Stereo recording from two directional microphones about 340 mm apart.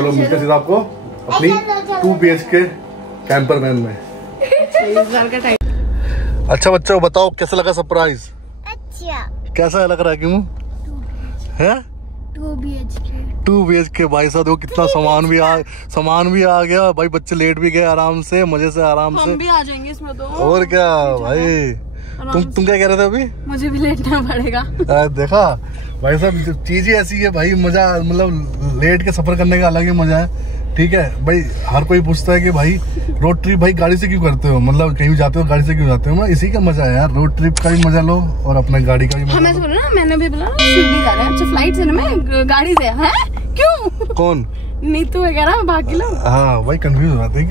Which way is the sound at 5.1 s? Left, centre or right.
Right.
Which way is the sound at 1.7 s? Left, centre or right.
Centre.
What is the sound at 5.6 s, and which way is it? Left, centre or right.
Speech, centre.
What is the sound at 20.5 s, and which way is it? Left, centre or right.
Speech, centre.